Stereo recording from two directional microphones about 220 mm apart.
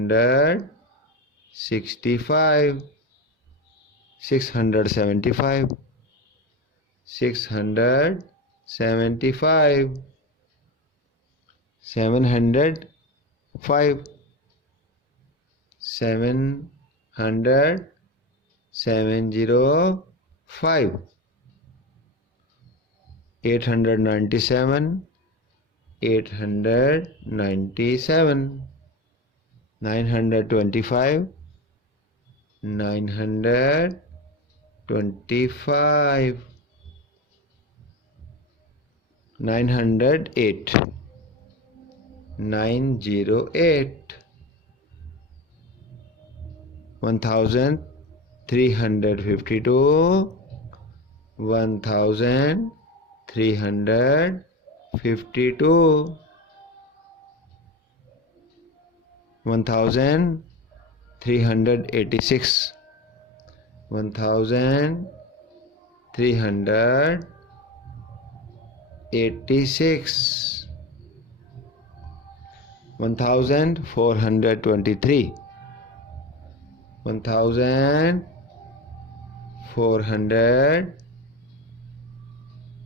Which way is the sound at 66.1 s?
50° left (ahead or behind).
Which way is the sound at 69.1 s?
50° left (ahead or behind).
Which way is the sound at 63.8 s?
45° left (ahead or behind).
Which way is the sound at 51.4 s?
50° left (ahead or behind).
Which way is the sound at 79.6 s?
50° left (ahead or behind).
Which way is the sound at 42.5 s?
45° left (ahead or behind).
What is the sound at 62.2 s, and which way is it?
Speech, 45° left (ahead or behind).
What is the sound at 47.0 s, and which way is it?
Speech, 45° left (ahead or behind).